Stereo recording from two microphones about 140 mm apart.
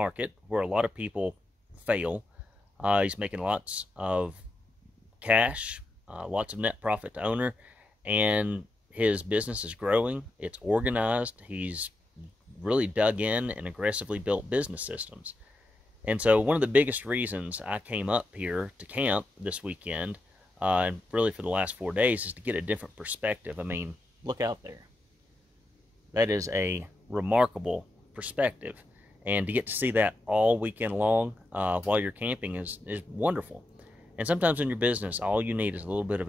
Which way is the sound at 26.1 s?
25° right (ahead or behind).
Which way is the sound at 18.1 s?
10° right (ahead or behind).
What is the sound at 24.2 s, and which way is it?
Speech, 30° right (ahead or behind).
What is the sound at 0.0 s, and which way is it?
Speech, 10° right (ahead or behind).